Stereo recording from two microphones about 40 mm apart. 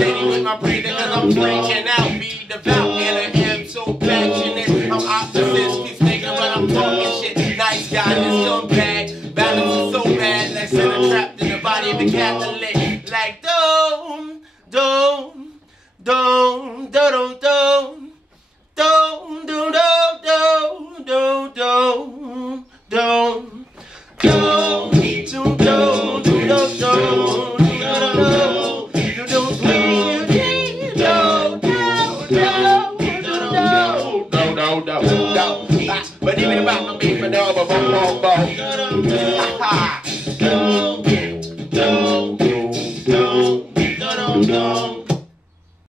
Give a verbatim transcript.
With my breathing, cause I'm branching out, be devout, and I am so passionate. I'm opposite, keep thinking, but I'm talking shit. Nice guy, this come bad, balance is so bad, like center trapped in the body of the Catholic. Like dome, dome, dome, dome, dome, dome, dome, dome, dome, dome, dome, dome, dome, dome, dome, dome. But even if I'm a baby, no, but I'm wrong, ha ha. Don't, don't, don't, don't, don't, don't.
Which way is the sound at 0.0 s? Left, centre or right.
Right.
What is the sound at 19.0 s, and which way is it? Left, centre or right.
Male singing, centre.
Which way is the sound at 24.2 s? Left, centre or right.
Right.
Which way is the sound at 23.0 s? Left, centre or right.
Centre.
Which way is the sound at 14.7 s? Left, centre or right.
Centre.